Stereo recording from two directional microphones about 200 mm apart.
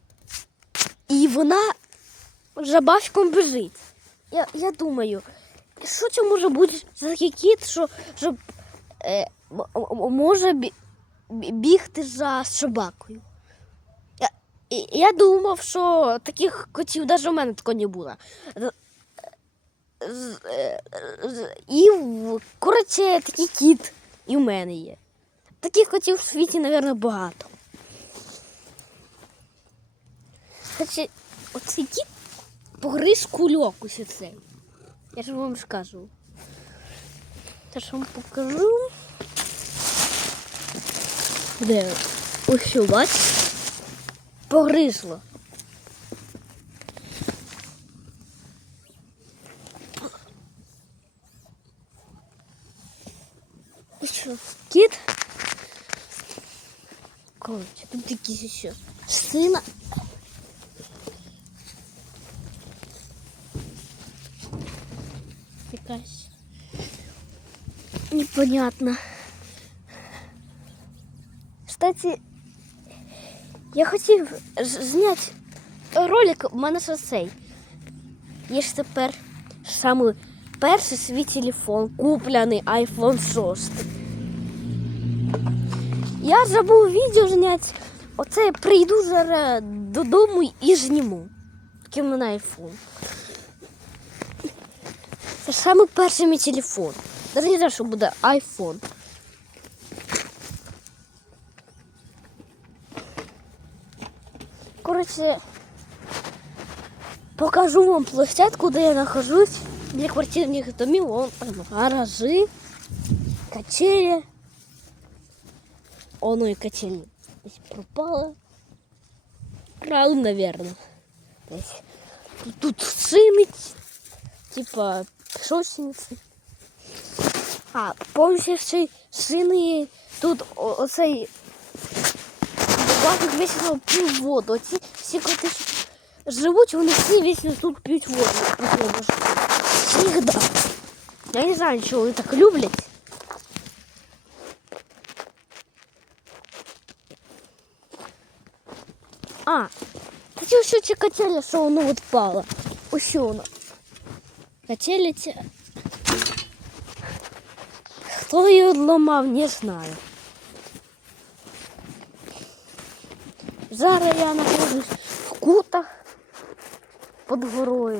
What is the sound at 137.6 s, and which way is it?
Speech, 10° left (ahead or behind).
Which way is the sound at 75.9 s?
25° right (ahead or behind).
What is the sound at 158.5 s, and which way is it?
Speech, 30° right (ahead or behind).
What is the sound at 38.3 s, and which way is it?
Speech, 15° right (ahead or behind).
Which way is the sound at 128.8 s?
15° right (ahead or behind).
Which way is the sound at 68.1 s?
10° right (ahead or behind).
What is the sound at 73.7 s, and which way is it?
Speech, 10° left (ahead or behind).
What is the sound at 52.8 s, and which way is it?
Boat, 25° right (ahead or behind).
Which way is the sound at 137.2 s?
35° left (ahead or behind).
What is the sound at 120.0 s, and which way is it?
A woman's voice, 45° right (ahead or behind).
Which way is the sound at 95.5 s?
10° right (ahead or behind).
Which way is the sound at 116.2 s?
30° right (ahead or behind).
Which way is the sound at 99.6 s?
55° left (ahead or behind).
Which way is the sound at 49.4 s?
35° left (ahead or behind).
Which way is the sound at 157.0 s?
25° right (ahead or behind).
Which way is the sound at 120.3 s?
25° right (ahead or behind).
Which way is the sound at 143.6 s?
60° left (ahead or behind).